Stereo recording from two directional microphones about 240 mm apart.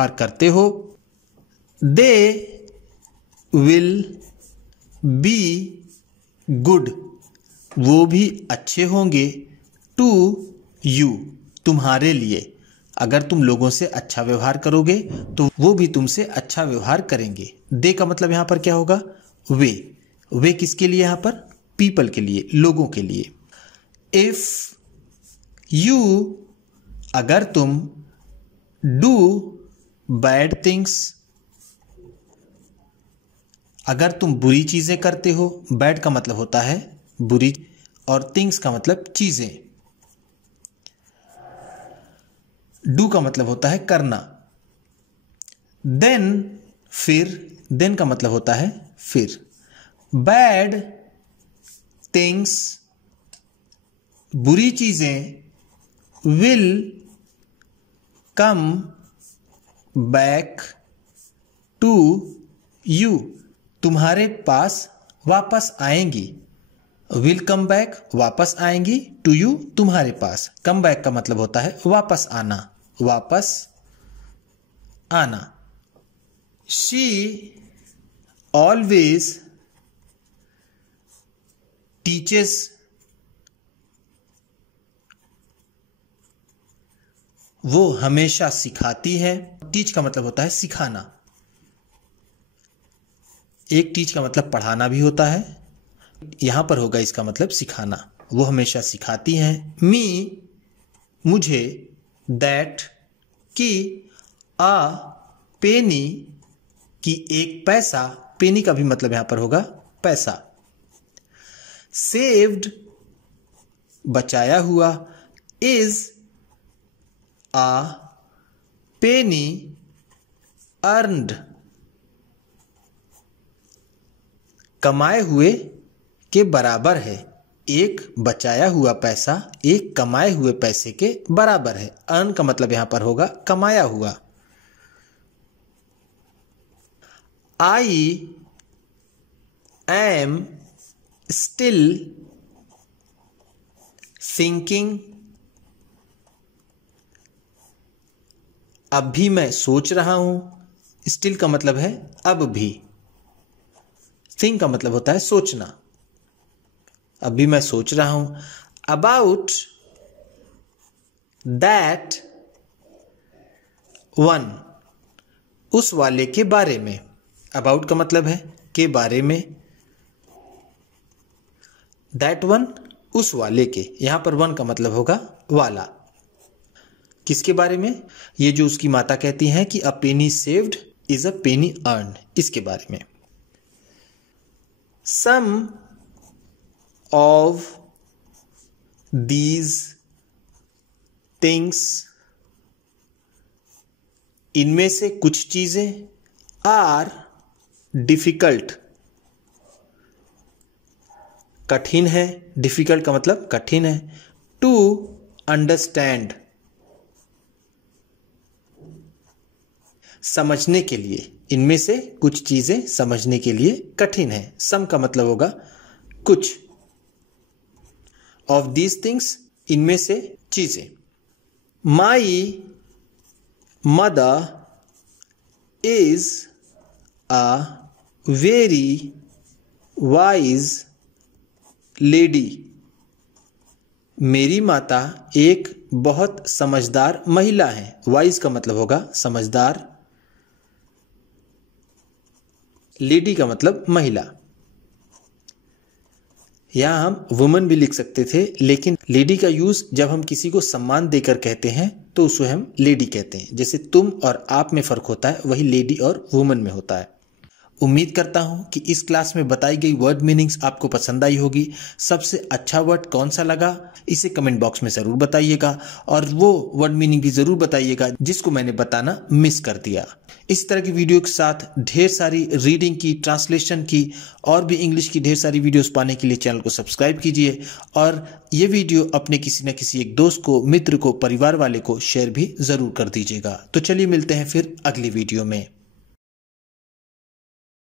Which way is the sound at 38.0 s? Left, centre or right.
Left.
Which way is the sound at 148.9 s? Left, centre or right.
Left.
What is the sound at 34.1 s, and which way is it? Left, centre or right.
Speech, left.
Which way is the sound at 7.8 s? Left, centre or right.
Left.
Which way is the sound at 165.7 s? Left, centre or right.
Left.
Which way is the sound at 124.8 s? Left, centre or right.
Left.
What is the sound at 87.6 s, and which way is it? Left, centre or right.
Speech, left.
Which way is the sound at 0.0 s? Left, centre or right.
Left.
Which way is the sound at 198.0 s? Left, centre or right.
Left.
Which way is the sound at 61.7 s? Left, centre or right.
Left.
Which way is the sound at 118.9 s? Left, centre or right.
Left.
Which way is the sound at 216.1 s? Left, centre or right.
Left.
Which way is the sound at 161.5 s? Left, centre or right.
Left.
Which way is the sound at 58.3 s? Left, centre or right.
Left.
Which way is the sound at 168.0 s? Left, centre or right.
Left.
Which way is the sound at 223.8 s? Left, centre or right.
Left.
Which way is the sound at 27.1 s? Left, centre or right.
Left.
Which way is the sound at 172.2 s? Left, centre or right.
Left.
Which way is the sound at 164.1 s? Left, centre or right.
Left.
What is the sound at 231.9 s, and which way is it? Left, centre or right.
Speech, left.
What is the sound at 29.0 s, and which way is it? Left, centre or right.
Speech, left.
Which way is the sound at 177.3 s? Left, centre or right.
Left.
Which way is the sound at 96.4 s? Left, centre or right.
Left.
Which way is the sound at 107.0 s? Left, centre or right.
Left.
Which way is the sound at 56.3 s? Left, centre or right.
Left.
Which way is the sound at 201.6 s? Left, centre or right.
Left.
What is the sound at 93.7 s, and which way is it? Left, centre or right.
Speech, left.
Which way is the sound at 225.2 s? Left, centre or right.
Left.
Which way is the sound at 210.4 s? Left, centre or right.
Left.